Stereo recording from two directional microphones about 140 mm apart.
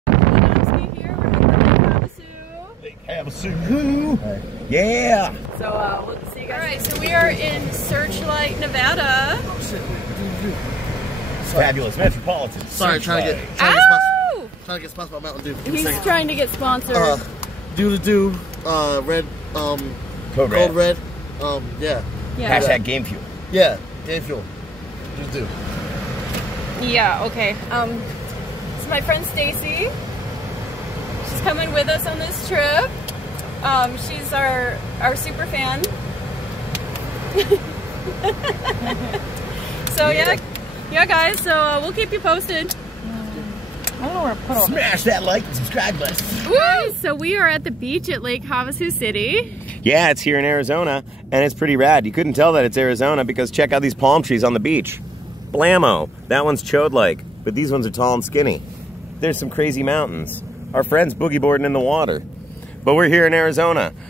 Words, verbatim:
Here, we're at Lake Havasu. Lake Havasu. Yeah. So uh, we'll see you guys. All right, so we are in Searchlight, Nevada. Fabulous Metropolitan. Sorry, trying to get trying to get, trying to get sponsored by Mountain Dew. Give He's trying to get sponsored. Uh, do to do, uh, red, um, Code Red. Cold Red, um, yeah. Yeah. Hashtag yeah. Game Fuel. Yeah, Game Fuel. Just do. Yeah. Okay. Um, this is my friend Stacy. She's coming with us on this trip. Um, she's our our super fan. So yeah. Yeah, guys, so uh, we'll keep you posted. I don't know where to put all Smash that like and subscribe button. Woo! So we are at the beach at Lake Havasu City. Yeah, it's here in Arizona, and it's pretty rad. You couldn't tell that it's Arizona because check out these palm trees on the beach. Blammo! That one's Chode Lake, but these ones are tall and skinny. There's some crazy mountains. Our friend's boogie boarding in the water. But we're here in Arizona.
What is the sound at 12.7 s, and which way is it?
Speech, centre (ahead or behind).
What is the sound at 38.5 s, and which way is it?
A woman's voice, 5° left (ahead or behind).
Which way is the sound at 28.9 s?
20° left (ahead or behind).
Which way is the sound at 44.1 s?
Centre (ahead or behind).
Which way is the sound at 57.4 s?
25° left (ahead or behind).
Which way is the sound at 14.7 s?
15° left (ahead or behind).